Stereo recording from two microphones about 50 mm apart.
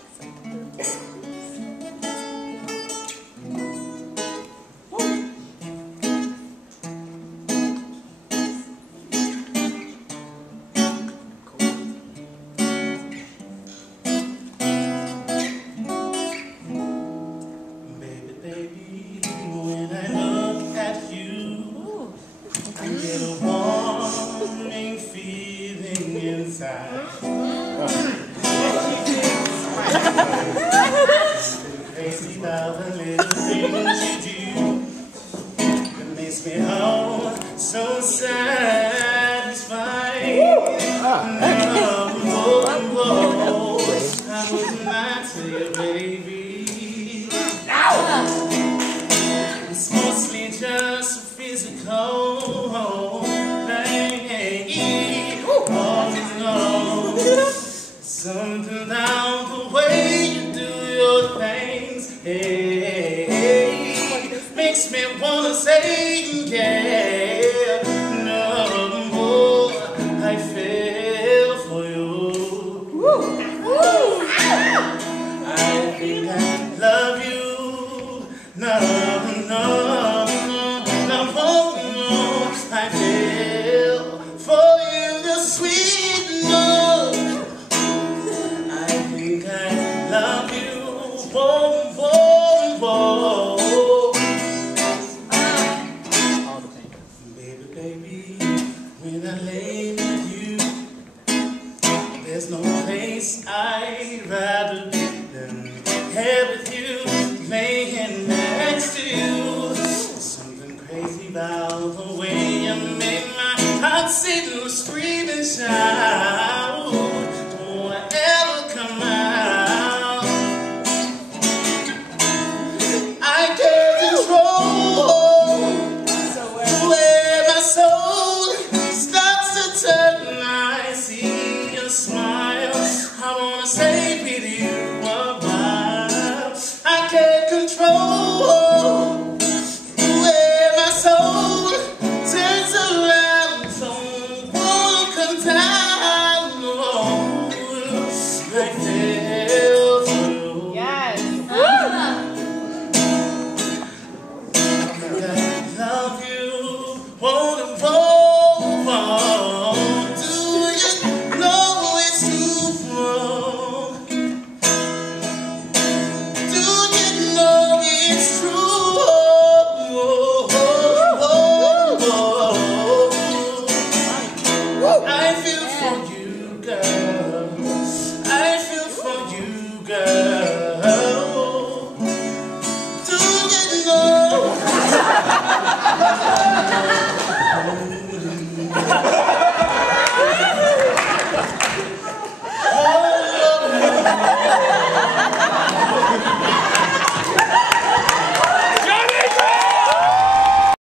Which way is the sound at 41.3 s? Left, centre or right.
Centre.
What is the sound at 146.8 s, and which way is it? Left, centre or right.
Music, centre.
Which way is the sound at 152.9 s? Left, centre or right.
Centre.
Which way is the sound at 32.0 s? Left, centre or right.
Centre.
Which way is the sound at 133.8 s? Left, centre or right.
Centre.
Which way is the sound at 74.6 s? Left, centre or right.
Centre.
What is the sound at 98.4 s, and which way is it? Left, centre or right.
Music, centre.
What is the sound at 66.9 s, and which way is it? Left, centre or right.
Music, centre.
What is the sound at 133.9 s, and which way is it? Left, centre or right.
Music, centre.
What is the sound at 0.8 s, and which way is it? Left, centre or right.
Music, centre.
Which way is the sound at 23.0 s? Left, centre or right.
Centre.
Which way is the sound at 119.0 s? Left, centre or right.
Centre.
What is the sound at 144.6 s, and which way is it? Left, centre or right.
A capella, centre.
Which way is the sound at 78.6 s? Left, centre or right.
Centre.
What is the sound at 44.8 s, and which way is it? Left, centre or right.
Music, centre.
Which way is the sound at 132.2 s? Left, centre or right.
Centre.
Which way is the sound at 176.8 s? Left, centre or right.
Centre.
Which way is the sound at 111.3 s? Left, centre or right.
Centre.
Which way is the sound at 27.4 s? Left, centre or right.
Left.